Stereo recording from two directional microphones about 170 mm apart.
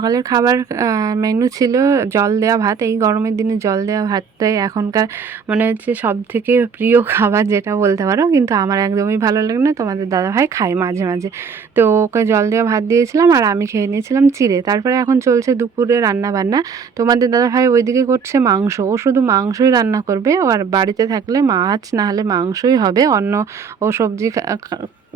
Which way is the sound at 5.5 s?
10° right (ahead or behind).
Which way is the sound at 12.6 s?
15° right (ahead or behind).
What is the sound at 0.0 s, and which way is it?
Speech, 20° right (ahead or behind).